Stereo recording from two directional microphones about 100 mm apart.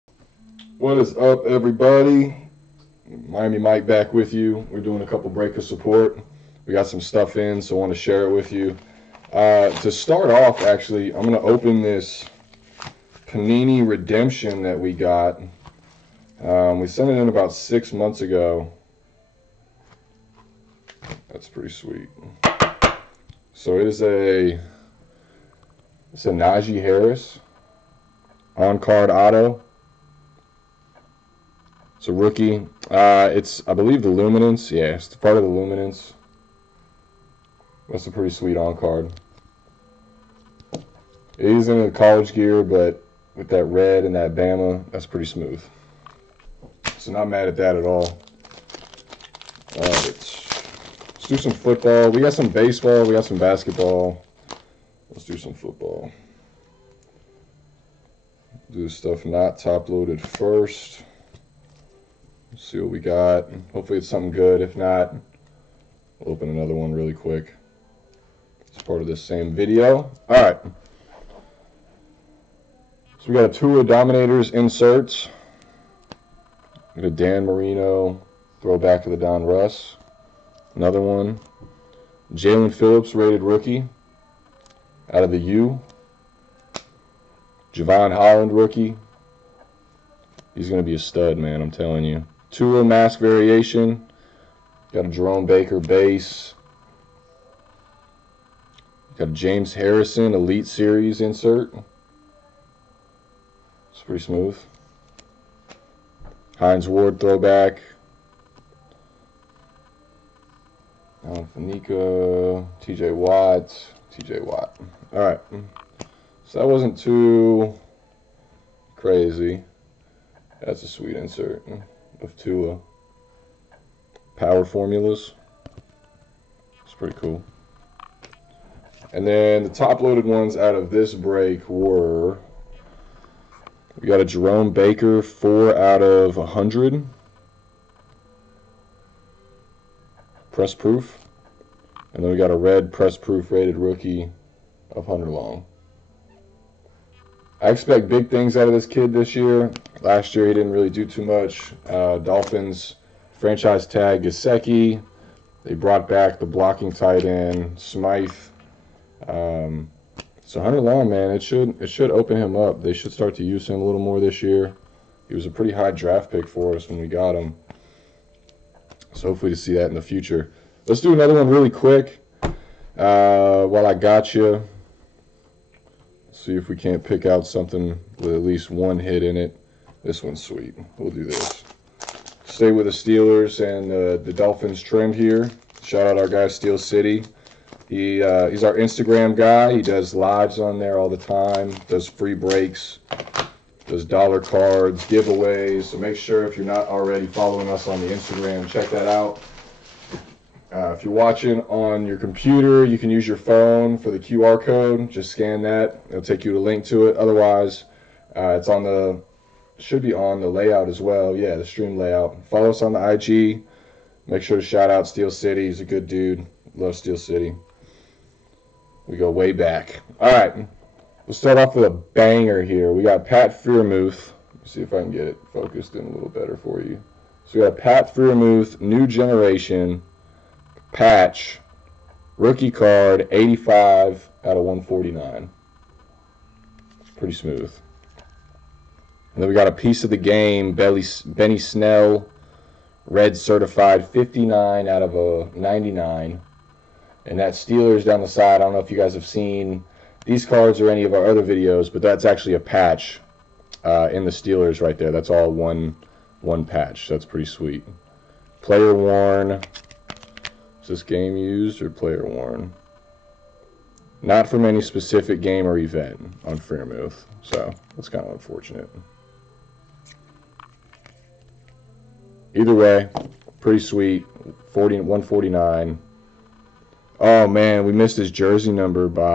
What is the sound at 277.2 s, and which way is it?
Speech, 5° left (ahead or behind).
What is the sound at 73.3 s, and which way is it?
A man's voice, 20° left (ahead or behind).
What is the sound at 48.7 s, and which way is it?
Typing, 30° right (ahead or behind).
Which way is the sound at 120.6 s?
20° left (ahead or behind).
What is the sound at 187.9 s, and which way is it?
Speech, 10° left (ahead or behind).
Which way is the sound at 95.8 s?
20° left (ahead or behind).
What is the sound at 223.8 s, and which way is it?
Speech, 5° left (ahead or behind).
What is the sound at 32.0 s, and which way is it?
Speech, 5° left (ahead or behind).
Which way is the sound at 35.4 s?
20° left (ahead or behind).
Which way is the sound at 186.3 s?
5° right (ahead or behind).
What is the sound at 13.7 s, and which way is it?
Speech, 5° left (ahead or behind).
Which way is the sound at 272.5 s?
5° left (ahead or behind).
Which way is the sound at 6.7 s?
Centre (ahead or behind).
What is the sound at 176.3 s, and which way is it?
Speech, 15° right (ahead or behind).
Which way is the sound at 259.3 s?
10° left (ahead or behind).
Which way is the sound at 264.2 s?
5° left (ahead or behind).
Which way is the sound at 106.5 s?
Centre (ahead or behind).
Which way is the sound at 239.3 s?
5° left (ahead or behind).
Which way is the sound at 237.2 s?
20° left (ahead or behind).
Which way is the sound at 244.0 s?
15° left (ahead or behind).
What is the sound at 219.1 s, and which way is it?
A man's voice, centre (ahead or behind).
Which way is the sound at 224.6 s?
20° left (ahead or behind).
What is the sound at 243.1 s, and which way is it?
Speech, 5° left (ahead or behind).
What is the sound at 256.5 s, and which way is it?
Speech, 5° left (ahead or behind).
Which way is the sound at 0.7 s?
10° left (ahead or behind).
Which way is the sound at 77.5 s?
15° left (ahead or behind).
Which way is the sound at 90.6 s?
10° left (ahead or behind).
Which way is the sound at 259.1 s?
5° right (ahead or behind).